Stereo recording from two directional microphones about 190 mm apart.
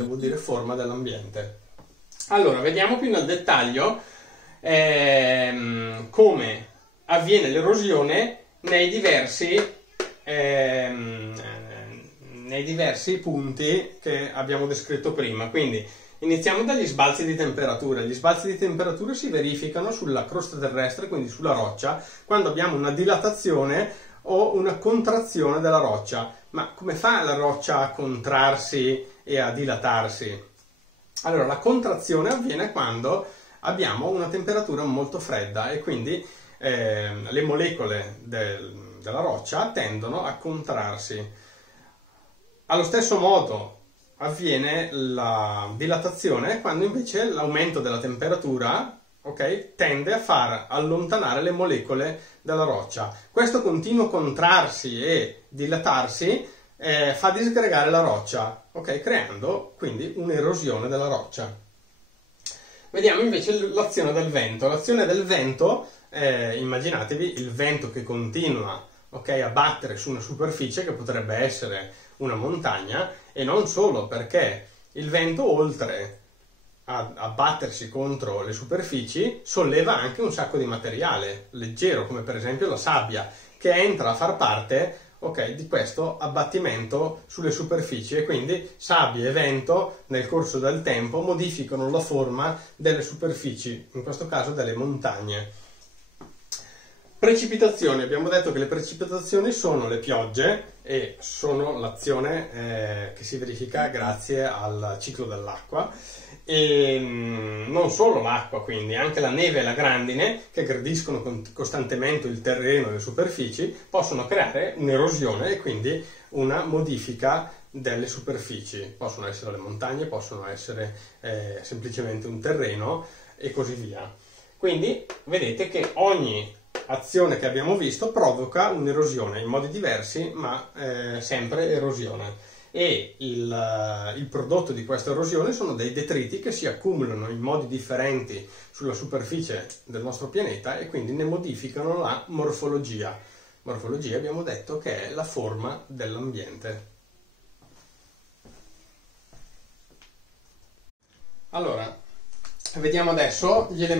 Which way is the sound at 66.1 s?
15° right (ahead or behind).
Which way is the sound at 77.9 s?
15° right (ahead or behind).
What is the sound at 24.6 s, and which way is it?
Speech, 15° right (ahead or behind).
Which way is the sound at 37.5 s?
15° right (ahead or behind).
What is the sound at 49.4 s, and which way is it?
Speech, 15° right (ahead or behind).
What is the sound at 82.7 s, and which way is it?
Speech, 15° right (ahead or behind).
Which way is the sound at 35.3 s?
15° right (ahead or behind).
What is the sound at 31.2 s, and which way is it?
Speech, 15° right (ahead or behind).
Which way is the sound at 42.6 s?
15° right (ahead or behind).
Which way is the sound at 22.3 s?
15° right (ahead or behind).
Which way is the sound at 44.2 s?
15° right (ahead or behind).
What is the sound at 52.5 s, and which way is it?
Speech, 15° right (ahead or behind).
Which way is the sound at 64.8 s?
20° right (ahead or behind).